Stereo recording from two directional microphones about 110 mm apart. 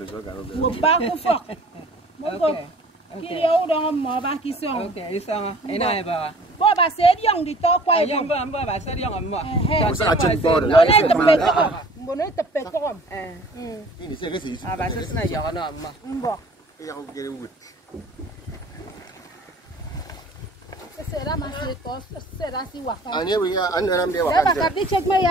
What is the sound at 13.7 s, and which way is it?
Speech, 45° left (ahead or behind).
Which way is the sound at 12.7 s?
25° left (ahead or behind).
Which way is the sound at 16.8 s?
30° left (ahead or behind).